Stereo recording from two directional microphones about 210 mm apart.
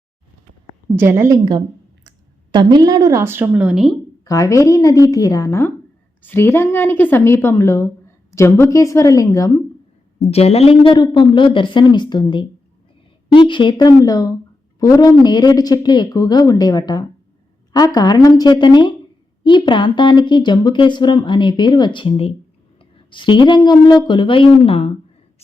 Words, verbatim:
జలలింగం తమిళనాడు రాష్ట్రంలోని కావేరీ నదీ తీరాన శ్రీరంగానికి సమీపంలో జంబుకేశ్వరలింగం జలలింగ రూపంలో దర్శనమిస్తుంది. ఈ క్షేత్రంలో పూర్వం నేరేడు చెట్లు ఎక్కువగా ఉండేవట. ఆ కారణం చేతనే ఈ ప్రాంతానికి జంబుకేశ్వరం అనే పేరు వచ్చింది. శ్రీరంగంలో కొలువై ఉన్న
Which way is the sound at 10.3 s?
30° left (ahead or behind).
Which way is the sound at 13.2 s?
25° left (ahead or behind).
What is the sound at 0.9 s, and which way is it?
A woman's voice, 10° right (ahead or behind).